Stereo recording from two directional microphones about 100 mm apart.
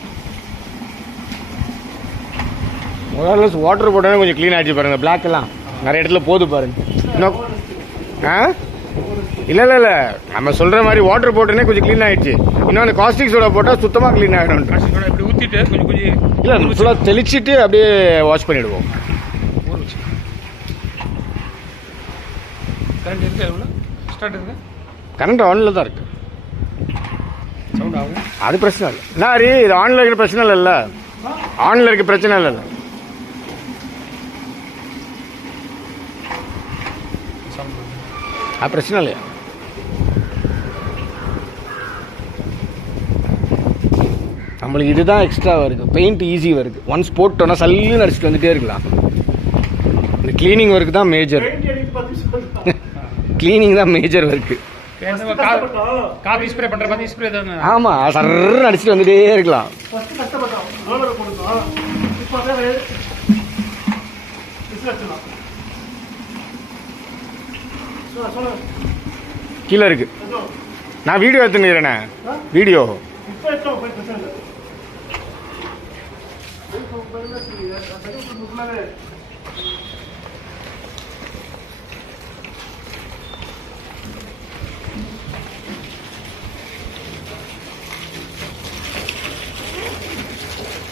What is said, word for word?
முதல்ல வாட்டர் போட்டாலே கொஞ்சம் க்ளீன் ஆகிடுச்சு பாருங்கள். பிளாக் எல்லாம் நிறைய இடத்துல போது பாருங்கள். இன்னும் ஆ இல்லை இல்லை இல்லை நம்ம சொல்கிற மாதிரி வாட்டர் போட்டோன்னே கொஞ்சம் க்ளீன் ஆகிடுச்சு. இன்னும் அந்த காஸ்டிக் சோடா போட்டால் சுத்தமாக க்ளீன் ஆகிடும். இப்படி ஊற்றிட்டு கொஞ்சம் கொஞ்சம் இல்லை ஃபுல்லாக தெளிச்சிட்டு அப்படியே வாஷ் பண்ணிவிடுவோம். ஊற வச்சு கரண்ட் இருக்கு எவ்வளோ ஸ்டார்ட் இருக்கு. கரண்ட் ஆனில் தான் இருக்குது. சவுண்ட் ஆகும் அது பிரச்சனை இல்லை. நாரி இது ஆனில் இருக்கிற பிரச்சனை இல்லைல்ல. ஆனில் இருக்க பிரச்சனை இல்லைல்ல. அது பிரச்சனை இல்லையா. நம்மளுக்கு இதுதான் எக்ஸ்ட்ராவாக இருக்குது. பெயிண்ட் ஈஸியாக இருக்குது. ஒன்ஸ் போட்டோன்னா சல்லுன்னு அடிச்சுட்டு வந்துகிட்டே இருக்கலாம். இந்த கிளீனிங் ஒர்க்கு தான் மேஜர். கிளீனிங் தான் மேஜர் ஒர்க்கு. ஆமாம் சர்ன்னு அடிச்சுட்டு வந்துட்டே இருக்கலாம். கீழே இருக்கு. நான் வீடியோ எடுத்துக்கிறேண்ணே. வீடியோ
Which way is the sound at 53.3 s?
5° left (ahead or behind).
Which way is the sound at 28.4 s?
20° left (ahead or behind).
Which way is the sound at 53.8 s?
10° left (ahead or behind).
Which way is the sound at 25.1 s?
5° right (ahead or behind).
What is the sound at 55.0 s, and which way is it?
Speech, centre (ahead or behind).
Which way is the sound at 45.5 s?
Centre (ahead or behind).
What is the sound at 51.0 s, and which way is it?
Speech, 15° left (ahead or behind).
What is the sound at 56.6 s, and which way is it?
Speech, 15° right (ahead or behind).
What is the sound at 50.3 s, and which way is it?
Speech, 5° left (ahead or behind).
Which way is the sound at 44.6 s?
15° left (ahead or behind).